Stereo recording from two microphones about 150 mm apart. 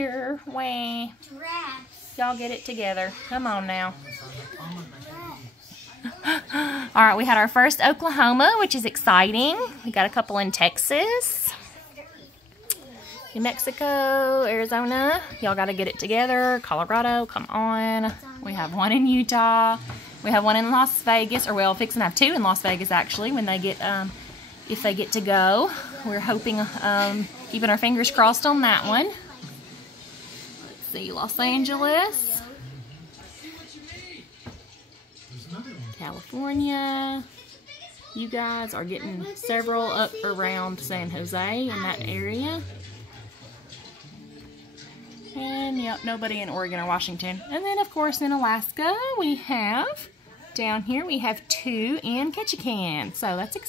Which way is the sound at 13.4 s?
10° left (ahead or behind).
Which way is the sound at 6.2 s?
5° left (ahead or behind).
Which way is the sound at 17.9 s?
15° left (ahead or behind).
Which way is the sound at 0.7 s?
5° left (ahead or behind).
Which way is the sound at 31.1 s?
30° left (ahead or behind).